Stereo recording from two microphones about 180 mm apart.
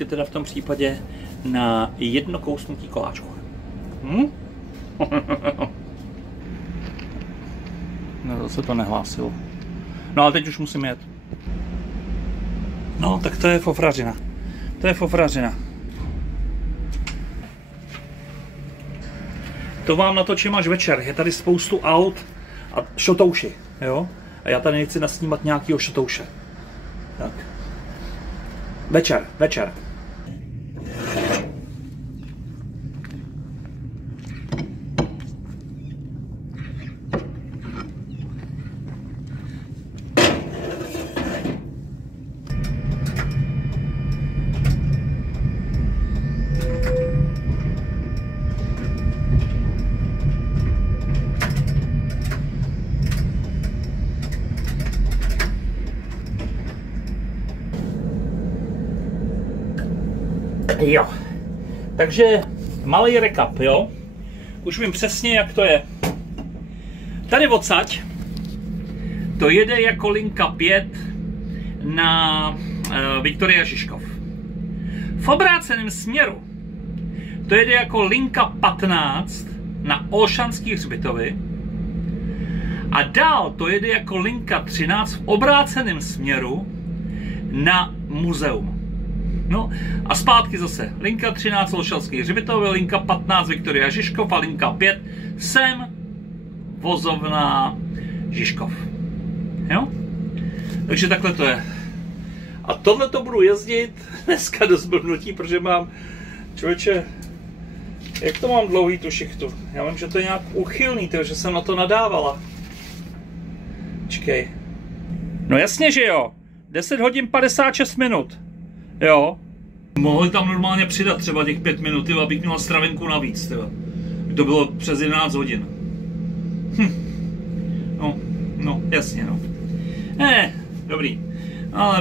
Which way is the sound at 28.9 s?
10° left (ahead or behind).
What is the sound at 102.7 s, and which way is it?
Speech, 10° left (ahead or behind).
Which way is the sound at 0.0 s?
Centre (ahead or behind).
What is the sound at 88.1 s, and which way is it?
A man's voice, 10° left (ahead or behind).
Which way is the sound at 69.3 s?
10° left (ahead or behind).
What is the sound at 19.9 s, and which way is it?
Speech, 10° left (ahead or behind).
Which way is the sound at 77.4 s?
10° left (ahead or behind).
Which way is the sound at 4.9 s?
5° left (ahead or behind).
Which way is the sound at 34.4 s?
Centre (ahead or behind).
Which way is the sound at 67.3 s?
5° left (ahead or behind).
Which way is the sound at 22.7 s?
10° left (ahead or behind).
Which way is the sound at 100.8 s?
5° left (ahead or behind).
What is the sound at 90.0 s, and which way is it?
Speech, 10° left (ahead or behind).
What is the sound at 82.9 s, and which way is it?
Speech, 10° left (ahead or behind).